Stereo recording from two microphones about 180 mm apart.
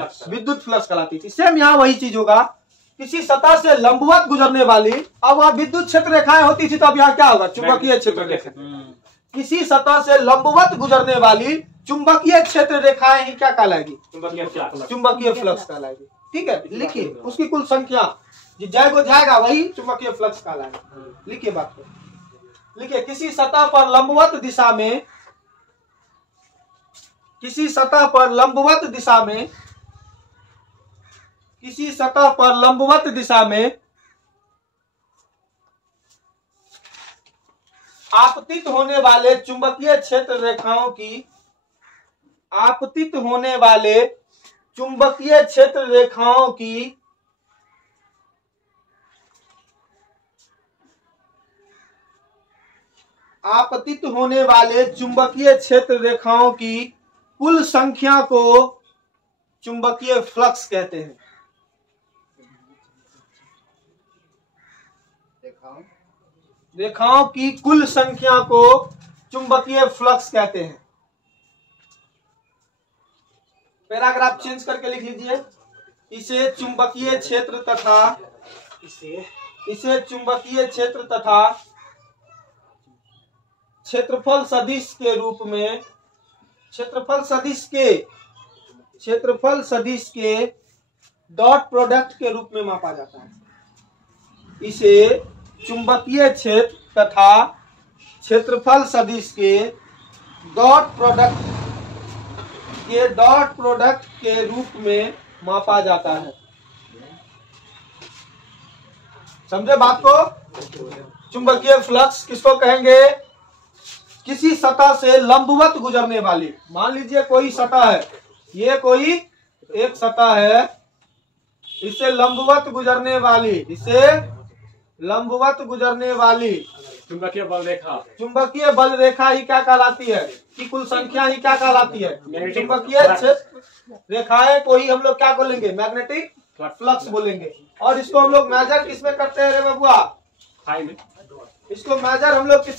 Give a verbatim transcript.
विद्युत फ्लक्स कहलाती थी। सेम यहाँ वही चीज होगा, किसी सतह से लंबवत गुजरने वाली, अब वह विद्युत क्षेत्र रेखाएं होती थी तो अब यहाँ क्या होगा, चुंबकीय क्षेत्र रेखा। किसी सतह से लंबवत गुजरने वाली चुंबकीय क्षेत्र रेखाएं ही क्या कहलाएगी, चुंबकीय फ्लक्स कहलाएगी। ठीक है, लिखिए उसकी कुल संख्या जाएगा जाएगा वही चुंबकीय फ्लक्स कहलाएगा। लिखिए बात को, लिखिए किसी सतह पर लंबवत दिशा में, किसी सतह पर लंबवत दिशा में, किसी सतह पर लंबवत दिशा में आपतित होने वाले चुंबकीय क्षेत्र रेखाओं की, आपतित होने वाले चुंबकीय क्षेत्र रेखाओं की आपतित होने वाले चुंबकीय क्षेत्र रेखाओं की कुल संख्या को चुंबकीय फ्लक्स कहते हैं। रेखाओं की कुल संख्या को चुंबकीय फ्लक्स कहते हैं। पैराग्राफ चेंज करके लिख लीजिए, इसे चुंबकीय क्षेत्र तथा इसे इसे चुंबकीय क्षेत्र तथा क्षेत्रफल सदिश के रूप में, क्षेत्रफल सदिश के क्षेत्रफल सदिश के डॉट प्रोडक्ट के रूप में मापा जाता है। इसे चुंबकीय क्षेत्र तथा क्षेत्रफल सदिश के डॉट प्रोडक्ट के डॉट प्रोडक्ट के रूप में मापा जाता है। समझे बात को? चुंबकीय फ्लक्स किसको कहेंगे? किसी सतह से लंबवत गुजरने वाली, मान लीजिए कोई सतह है, ये कोई एक सतह है, इससे लंबवत गुजरने वाली, इससे लंबवत गुजरने वाली चुंबकीय बल रेखा, चुंबकीय बल रेखा ही क्या कहलाती है, कि कुल संख्या ही क्या कहलाती है, चुंबकीय क्षेत्र रेखाएं को ही हम लोग क्या बोलेंगे, मैग्नेटिक फ्लक्स बोलेंगे। और इसको हम लोग मेजर किसमें करते हैं रे बबुआ? इसको मेजर हम लोग किस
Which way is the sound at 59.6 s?
Centre (ahead or behind).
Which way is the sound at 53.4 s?
30° right (ahead or behind).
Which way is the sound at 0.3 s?
15° right (ahead or behind).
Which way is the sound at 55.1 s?
15° right (ahead or behind).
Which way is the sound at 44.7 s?
10° left (ahead or behind).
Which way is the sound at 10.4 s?
5° left (ahead or behind).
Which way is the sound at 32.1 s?
20° right (ahead or behind).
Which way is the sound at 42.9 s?
10° right (ahead or behind).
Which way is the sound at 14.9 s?
10° left (ahead or behind).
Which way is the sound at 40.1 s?
30° right (ahead or behind).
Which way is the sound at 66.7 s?
10° right (ahead or behind).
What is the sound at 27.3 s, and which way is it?
Speech, 10° left (ahead or behind).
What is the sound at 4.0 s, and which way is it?
Speech, 10° left (ahead or behind).